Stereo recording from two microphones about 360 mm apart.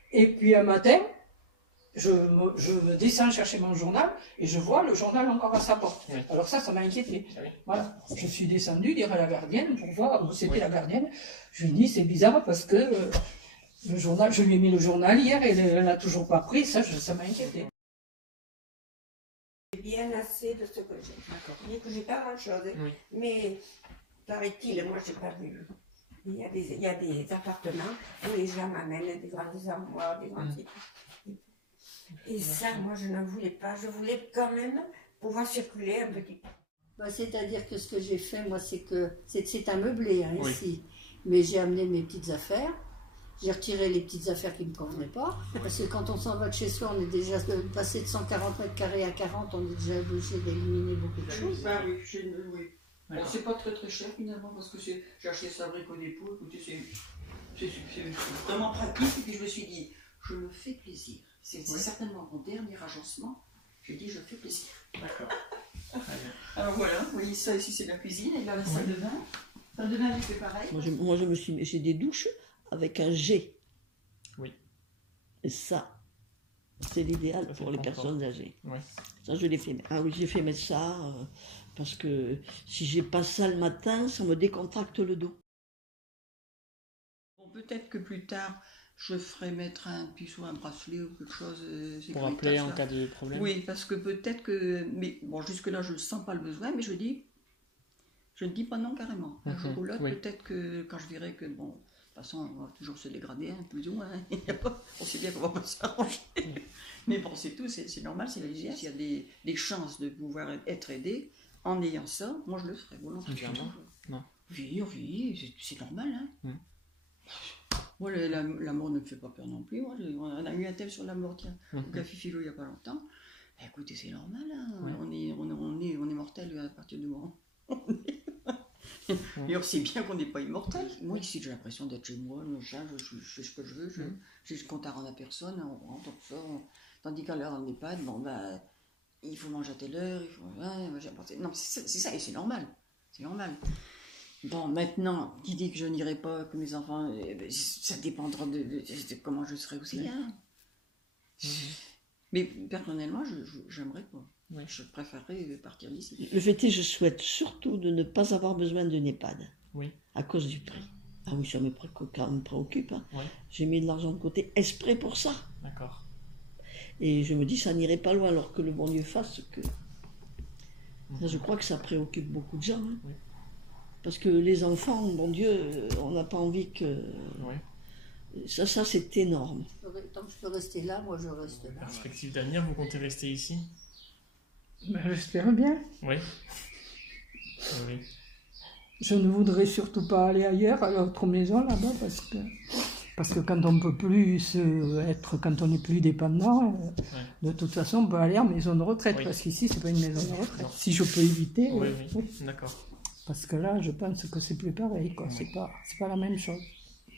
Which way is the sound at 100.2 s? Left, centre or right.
Centre.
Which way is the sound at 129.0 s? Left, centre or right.
Centre.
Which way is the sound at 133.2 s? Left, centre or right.
Centre.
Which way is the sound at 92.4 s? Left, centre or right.
Centre.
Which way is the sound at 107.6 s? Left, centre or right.
Centre.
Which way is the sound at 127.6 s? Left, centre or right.
Centre.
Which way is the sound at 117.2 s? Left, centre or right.
Centre.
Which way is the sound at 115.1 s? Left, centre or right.
Centre.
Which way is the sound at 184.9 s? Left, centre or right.
Centre.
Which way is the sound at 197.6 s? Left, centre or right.
Centre.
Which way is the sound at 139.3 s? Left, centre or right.
Centre.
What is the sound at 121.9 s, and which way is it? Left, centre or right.
Speech, centre.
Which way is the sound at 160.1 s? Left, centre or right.
Centre.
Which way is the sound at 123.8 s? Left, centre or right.
Centre.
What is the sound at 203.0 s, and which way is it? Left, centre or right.
Speech, centre.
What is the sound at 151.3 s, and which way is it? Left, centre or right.
Speech, centre.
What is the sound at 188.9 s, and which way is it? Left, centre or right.
Speech, centre.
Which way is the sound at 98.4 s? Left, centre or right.
Centre.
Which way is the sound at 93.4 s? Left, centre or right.
Centre.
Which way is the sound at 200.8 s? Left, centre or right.
Centre.